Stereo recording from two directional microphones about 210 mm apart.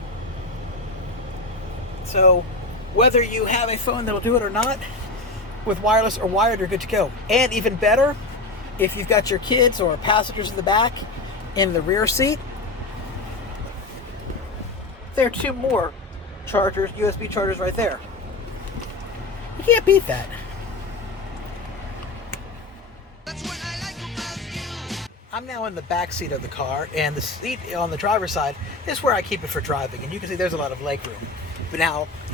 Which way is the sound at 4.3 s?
5° left (ahead or behind).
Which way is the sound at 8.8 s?
10° left (ahead or behind).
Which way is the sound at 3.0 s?
30° left (ahead or behind).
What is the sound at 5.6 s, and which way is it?
Speech, 5° right (ahead or behind).